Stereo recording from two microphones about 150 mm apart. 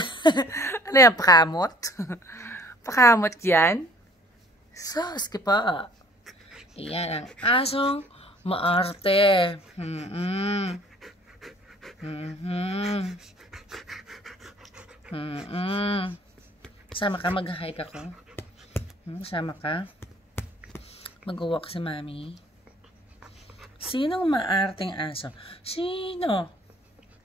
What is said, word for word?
Ano yan, pakamot? Pakamot yan? Sus, kipa. Ayan ang asong maarte. Mm-mm. Mm-hmm. Mm-mm. Sama ka, mag-hike ako. Hmm, sama ka. Mag-walk si mami. Sinong maarting aso? Sino?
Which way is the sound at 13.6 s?
Centre (ahead or behind).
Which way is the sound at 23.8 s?
35° left (ahead or behind).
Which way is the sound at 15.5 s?
40° left (ahead or behind).